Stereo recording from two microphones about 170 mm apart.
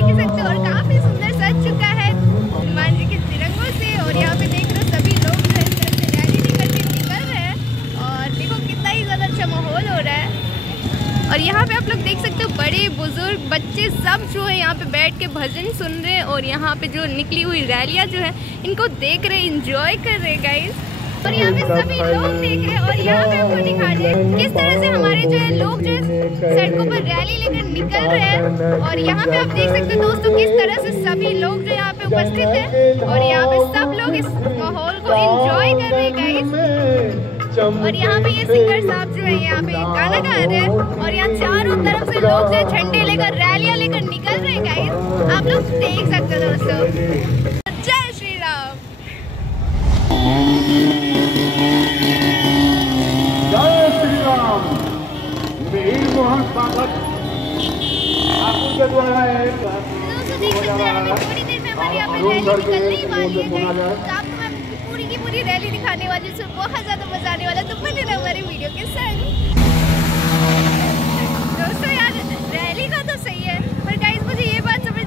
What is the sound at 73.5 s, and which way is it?
Vehicle, 5° right (ahead or behind).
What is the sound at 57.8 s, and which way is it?
Vehicle, 40° right (ahead or behind).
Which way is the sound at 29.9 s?
20° left (ahead or behind).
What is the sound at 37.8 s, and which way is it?
Speech, 10° right (ahead or behind).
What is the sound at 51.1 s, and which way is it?
Music, 15° right (ahead or behind).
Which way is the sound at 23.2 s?
65° right (ahead or behind).